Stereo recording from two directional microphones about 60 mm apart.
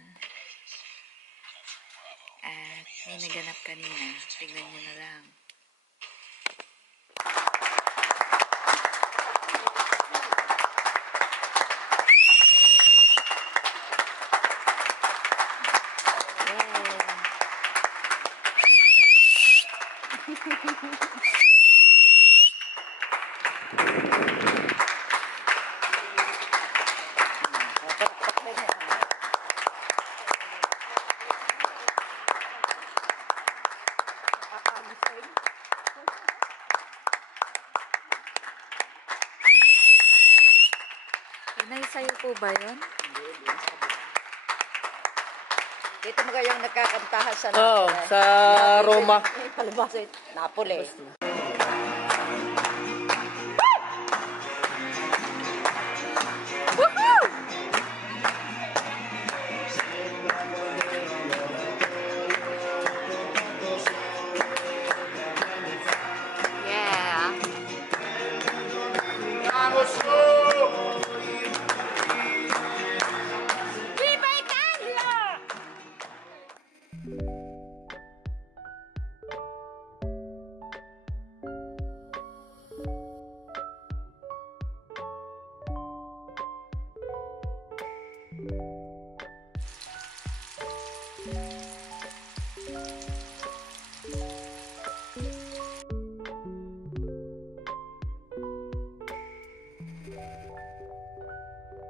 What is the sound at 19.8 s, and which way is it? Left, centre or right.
Applause, centre.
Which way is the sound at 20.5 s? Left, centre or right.
Centre.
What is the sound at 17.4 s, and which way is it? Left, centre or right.
Applause, centre.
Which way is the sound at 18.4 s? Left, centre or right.
Left.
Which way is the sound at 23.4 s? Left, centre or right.
Left.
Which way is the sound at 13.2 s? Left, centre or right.
Left.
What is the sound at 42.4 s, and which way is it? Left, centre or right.
Speech, left.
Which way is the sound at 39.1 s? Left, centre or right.
Left.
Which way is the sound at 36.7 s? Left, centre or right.
Left.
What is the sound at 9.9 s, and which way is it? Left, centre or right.
Clapping, left.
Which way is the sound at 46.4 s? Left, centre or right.
Left.